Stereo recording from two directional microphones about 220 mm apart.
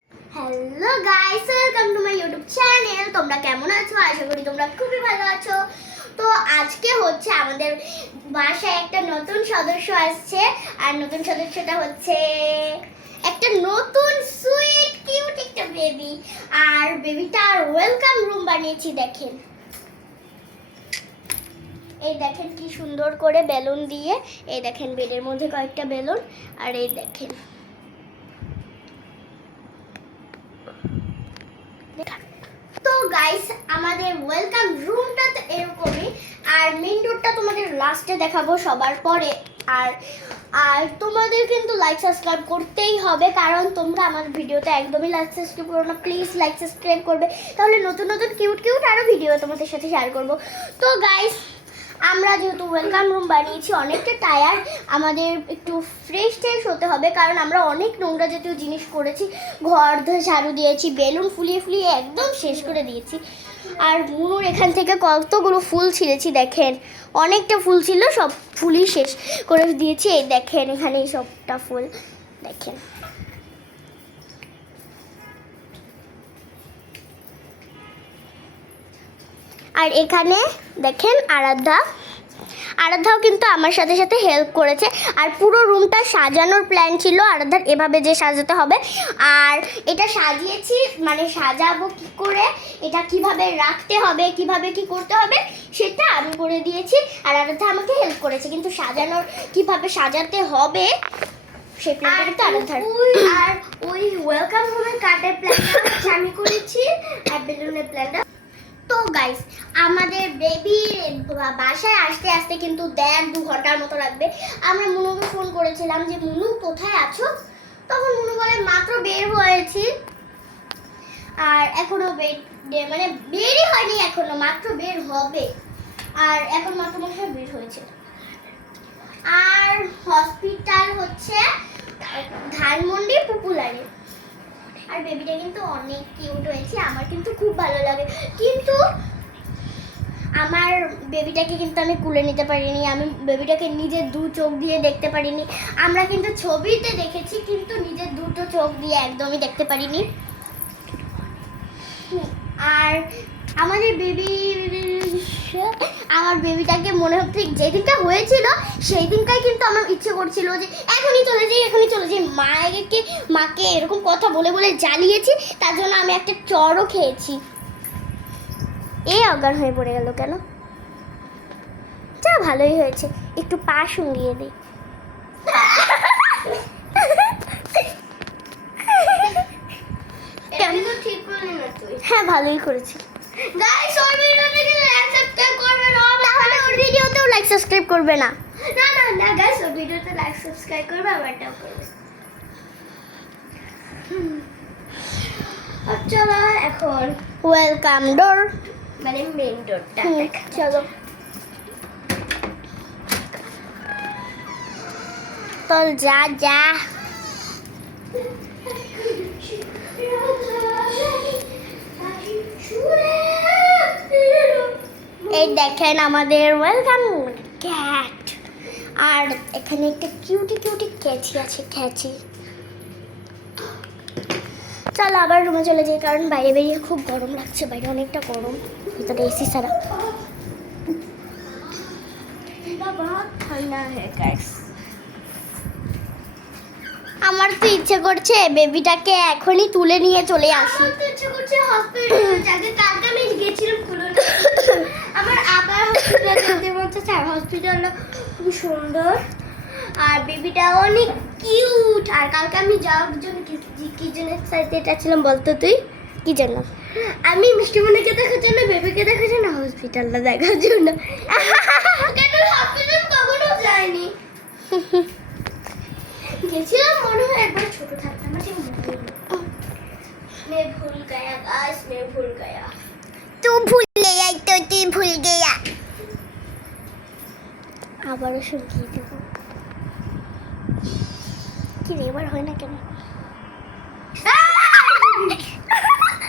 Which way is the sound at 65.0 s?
15° right (ahead or behind).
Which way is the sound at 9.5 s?
10° right (ahead or behind).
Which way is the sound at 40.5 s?
10° right (ahead or behind).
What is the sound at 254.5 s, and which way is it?
Child singing, 15° right (ahead or behind).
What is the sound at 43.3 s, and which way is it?
A child's voice, 15° right (ahead or behind).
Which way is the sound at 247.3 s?
20° right (ahead or behind).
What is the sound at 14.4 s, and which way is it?
Child singing, 10° right (ahead or behind).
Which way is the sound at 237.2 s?
Centre (ahead or behind).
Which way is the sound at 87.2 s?
20° right (ahead or behind).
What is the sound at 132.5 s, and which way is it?
A child's voice, 15° right (ahead or behind).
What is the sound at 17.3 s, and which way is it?
A child's voice, 15° right (ahead or behind).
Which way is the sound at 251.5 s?
25° right (ahead or behind).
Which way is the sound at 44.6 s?
5° right (ahead or behind).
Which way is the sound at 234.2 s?
25° right (ahead or behind).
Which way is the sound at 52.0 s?
10° right (ahead or behind).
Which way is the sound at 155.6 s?
20° right (ahead or behind).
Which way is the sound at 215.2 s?
5° right (ahead or behind).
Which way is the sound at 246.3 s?
5° left (ahead or behind).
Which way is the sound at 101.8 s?
15° right (ahead or behind).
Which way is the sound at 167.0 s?
20° right (ahead or behind).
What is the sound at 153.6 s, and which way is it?
Speech, 15° right (ahead or behind).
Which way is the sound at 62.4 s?
30° right (ahead or behind).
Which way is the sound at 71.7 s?
15° left (ahead or behind).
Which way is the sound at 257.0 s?
15° right (ahead or behind).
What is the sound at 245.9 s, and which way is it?
Cough, 5° left (ahead or behind).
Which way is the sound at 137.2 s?
15° right (ahead or behind).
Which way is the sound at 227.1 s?
25° right (ahead or behind).